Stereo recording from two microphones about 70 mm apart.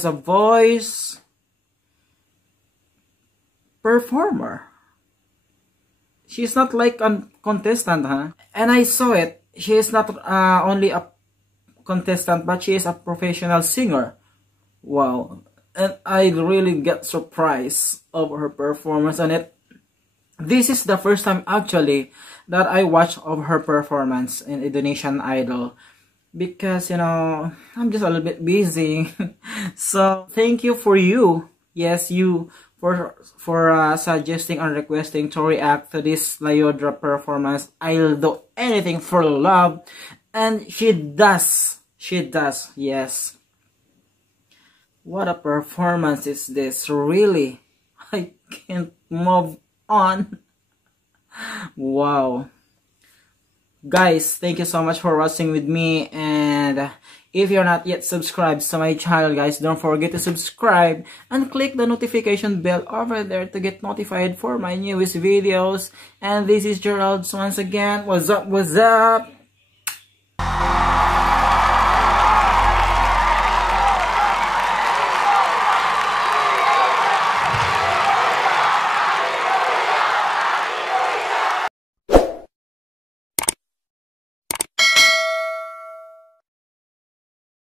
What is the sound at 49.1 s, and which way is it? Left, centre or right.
Speech, centre.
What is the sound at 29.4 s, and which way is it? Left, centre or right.
Speech, centre.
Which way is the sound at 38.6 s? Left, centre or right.
Centre.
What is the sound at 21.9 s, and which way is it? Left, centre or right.
Speech, right.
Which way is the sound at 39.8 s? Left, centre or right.
Right.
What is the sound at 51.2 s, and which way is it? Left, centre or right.
Speech, right.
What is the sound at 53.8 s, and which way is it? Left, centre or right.
Speech, centre.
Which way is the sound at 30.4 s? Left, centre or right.
Centre.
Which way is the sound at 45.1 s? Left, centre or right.
Centre.